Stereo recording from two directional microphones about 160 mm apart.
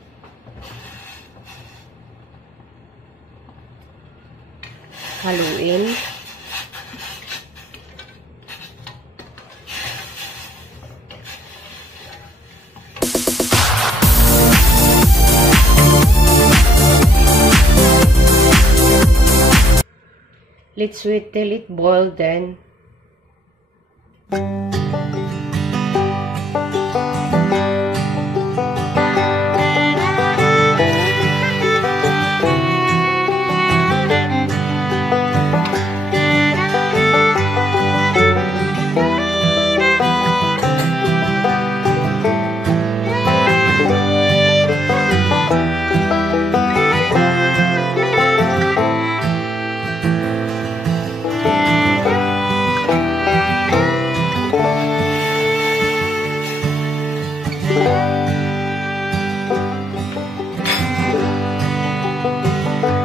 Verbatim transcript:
Haluin. Let's wait till it boils then.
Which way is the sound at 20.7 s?
60° right (ahead or behind).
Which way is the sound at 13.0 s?
Centre (ahead or behind).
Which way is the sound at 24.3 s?
Centre (ahead or behind).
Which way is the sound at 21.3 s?
60° right (ahead or behind).